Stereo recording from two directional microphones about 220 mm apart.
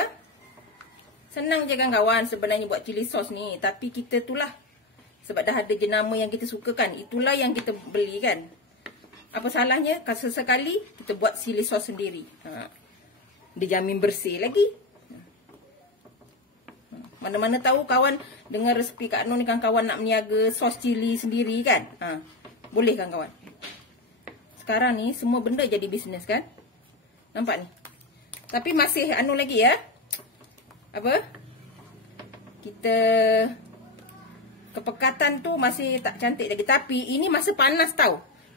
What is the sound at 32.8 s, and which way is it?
Speech, 55° left (ahead or behind).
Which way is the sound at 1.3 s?
50° left (ahead or behind).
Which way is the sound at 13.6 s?
35° left (ahead or behind).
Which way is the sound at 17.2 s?
55° left (ahead or behind).